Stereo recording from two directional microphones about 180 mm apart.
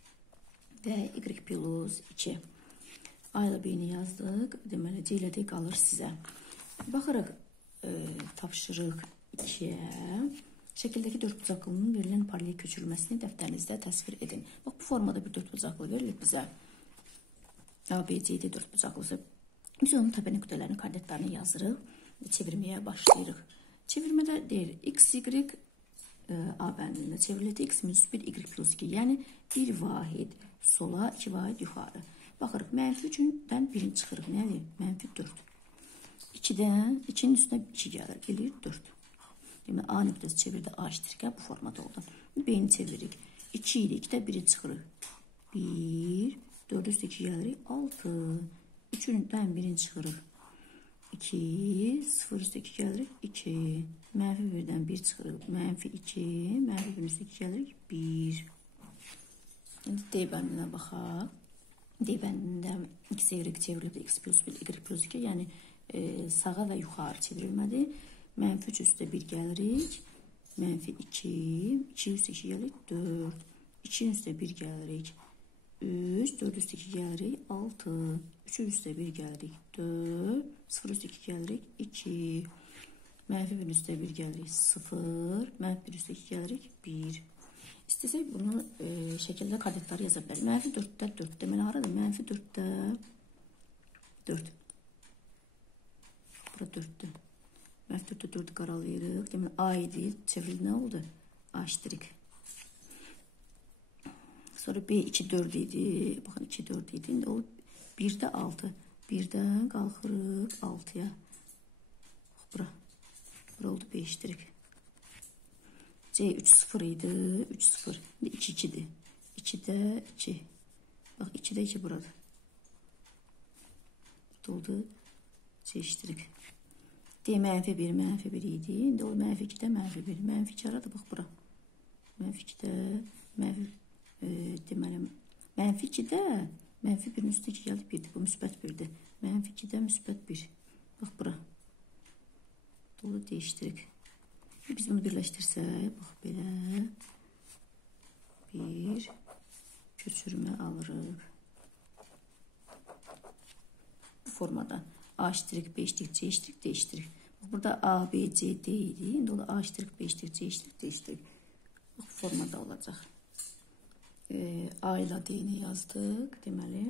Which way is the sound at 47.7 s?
40° left (ahead or behind).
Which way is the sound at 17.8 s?
35° left (ahead or behind).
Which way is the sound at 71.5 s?
45° left (ahead or behind).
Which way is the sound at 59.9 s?
30° left (ahead or behind).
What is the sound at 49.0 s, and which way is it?
Speech, 40° left (ahead or behind).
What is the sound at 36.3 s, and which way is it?
Speech, 30° left (ahead or behind).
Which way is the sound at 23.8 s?
35° left (ahead or behind).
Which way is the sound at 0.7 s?
45° left (ahead or behind).